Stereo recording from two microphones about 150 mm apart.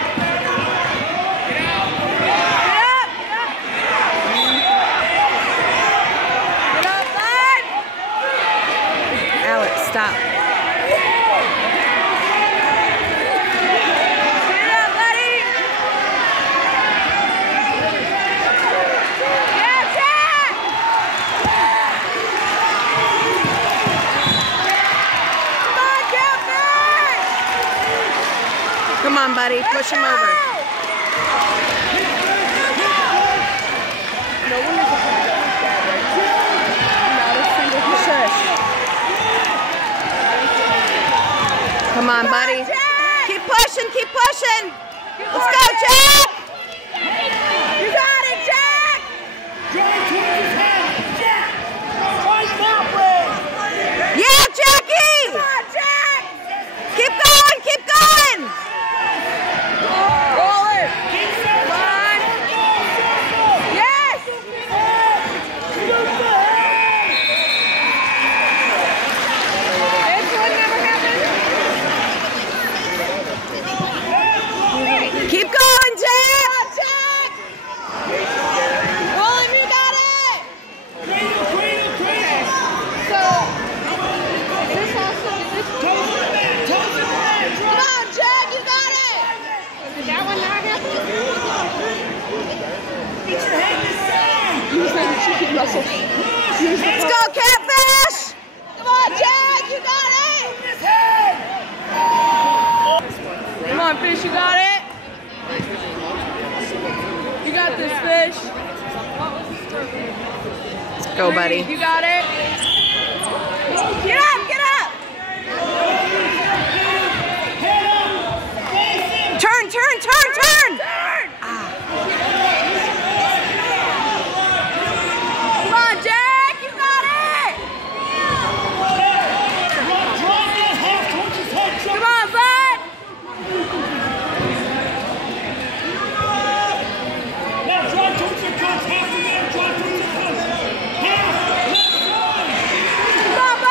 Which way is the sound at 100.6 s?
80° right.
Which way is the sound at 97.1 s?
15° left (ahead or behind).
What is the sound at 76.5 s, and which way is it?
Child singing, 30° left (ahead or behind).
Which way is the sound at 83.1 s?
25° right (ahead or behind).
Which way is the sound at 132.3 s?
10° right (ahead or behind).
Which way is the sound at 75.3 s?
10° left (ahead or behind).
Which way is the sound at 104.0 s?
20° left (ahead or behind).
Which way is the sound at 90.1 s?
25° right (ahead or behind).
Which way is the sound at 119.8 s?
Centre (ahead or behind).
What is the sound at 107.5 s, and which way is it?
Chatter, 15° left (ahead or behind).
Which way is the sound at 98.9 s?
30° left (ahead or behind).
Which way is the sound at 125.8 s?
5° left (ahead or behind).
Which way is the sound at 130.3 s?
55° right (ahead or behind).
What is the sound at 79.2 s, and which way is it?
Run, 30° left (ahead or behind).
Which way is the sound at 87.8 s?
25° left (ahead or behind).